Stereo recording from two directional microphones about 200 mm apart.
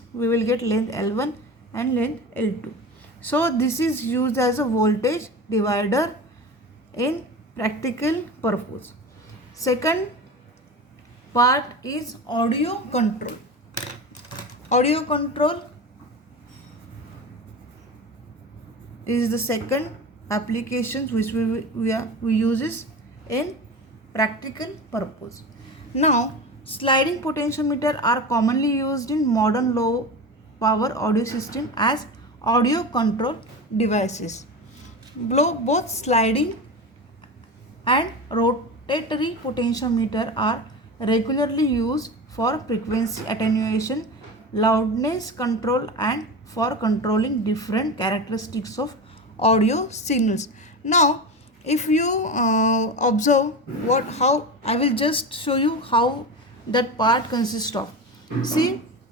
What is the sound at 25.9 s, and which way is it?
A woman's voice, 35° left (ahead or behind).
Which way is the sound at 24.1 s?
20° left (ahead or behind).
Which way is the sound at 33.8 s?
35° left (ahead or behind).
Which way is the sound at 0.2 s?
10° left (ahead or behind).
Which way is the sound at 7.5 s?
15° left (ahead or behind).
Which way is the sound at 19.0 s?
15° left (ahead or behind).